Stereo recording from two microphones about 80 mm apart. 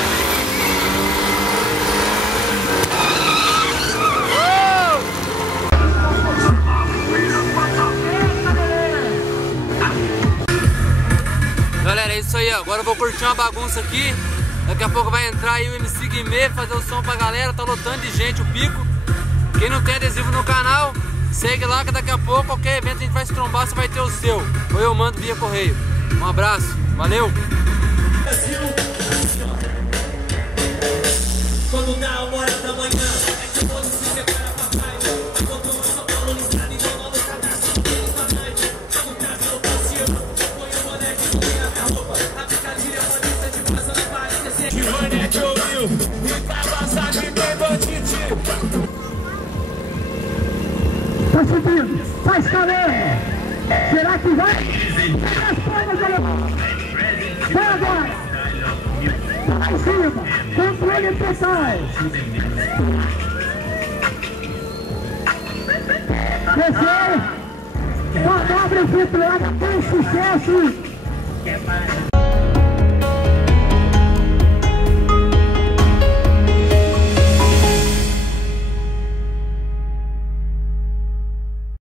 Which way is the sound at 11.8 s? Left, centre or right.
Centre.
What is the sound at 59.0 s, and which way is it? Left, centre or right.
Music, left.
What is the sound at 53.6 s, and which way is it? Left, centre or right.
Music, left.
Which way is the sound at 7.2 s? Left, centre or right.
Left.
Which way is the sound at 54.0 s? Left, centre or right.
Left.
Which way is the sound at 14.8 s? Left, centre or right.
Centre.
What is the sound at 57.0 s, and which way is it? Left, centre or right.
Music, left.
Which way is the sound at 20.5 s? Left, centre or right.
Centre.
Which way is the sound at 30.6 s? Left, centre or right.
Centre.